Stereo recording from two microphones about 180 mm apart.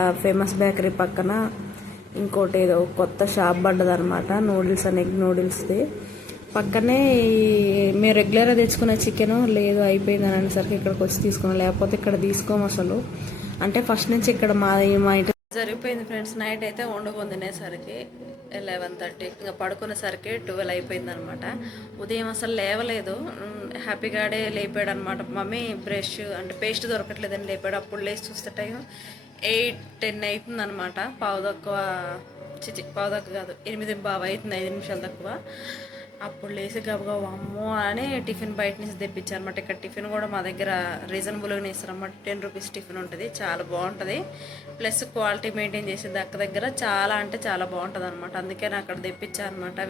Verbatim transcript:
Famous bakery పక్కన ఇంకోటి ఏదో కొత్త షాప్ పడ్డది అనమాట, నూడిల్స్ అని ఎగ్ నూడిల్స్ది. పక్కనే మేము రెగ్యులర్గా తెచ్చుకున్న చికెను లేదు అయిపోయిందని అనేసరికి ఇక్కడికి వచ్చి తీసుకున్నాం, లేకపోతే ఇక్కడ తీసుకోము అసలు. అంటే ఫస్ట్ నుంచి ఇక్కడ మా మా ఇంటి జరిగిపోయింది ఫ్రెండ్స్. నైట్ అయితే వండుకొని తినేసరికి లెవెన్ థర్టీ ఇంకా పడుకునేసరికి ట్వెల్వ్ అయిపోయింది అనమాట. ఉదయం అసలు లేవలేదు, హ్యాపీగాడే లేపాడు అనమాట. మమ్మీ బ్రష్ అంటే పేస్ట్ దొరకట్లేదని లేపాడు. అప్పుడు లేచి చూస్తే టైం ఎయిట్ టెన్ అవుతుంది అనమాట. పావు తక్కువ చిచి పావు తక్కువ కాదు ఎనిమిది బాగా అవుతుంది, ఐదు నిమిషాలు తక్కువ. అప్పుడు లేచి గబగబా అమ్మో అని టిఫిన్ బయట నుంచి తెప్పించారు అనమాట. ఇక్కడ టిఫిన్ కూడా మా దగ్గర రీజనబుల్గానే ఇస్తారు అన్నమాట. టెన్ రూపీస్ టిఫిన్ ఉంటుంది, చాలా బాగుంటుంది. ప్లస్ క్వాలిటీ మెయింటైన్ చేసేది అక్క దగ్గర చాలా అంటే చాలా బాగుంటుంది అనమాట. అందుకే నేను అక్కడ తెప్పించాను అనమాట.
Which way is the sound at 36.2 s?
Centre (ahead or behind).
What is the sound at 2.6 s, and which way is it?
Speech, 15° left (ahead or behind).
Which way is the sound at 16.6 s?
Centre (ahead or behind).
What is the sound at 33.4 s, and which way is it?
A woman's voice, centre (ahead or behind).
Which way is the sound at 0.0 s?
15° left (ahead or behind).